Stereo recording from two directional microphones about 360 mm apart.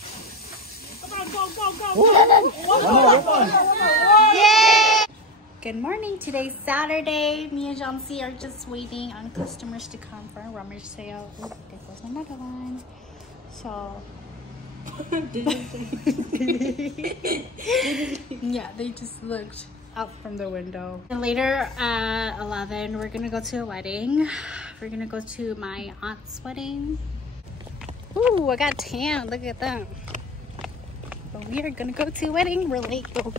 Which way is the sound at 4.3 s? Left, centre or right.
Centre.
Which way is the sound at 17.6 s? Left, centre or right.
Centre.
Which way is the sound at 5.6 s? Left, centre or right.
Centre.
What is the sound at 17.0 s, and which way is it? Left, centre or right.
Speech, right.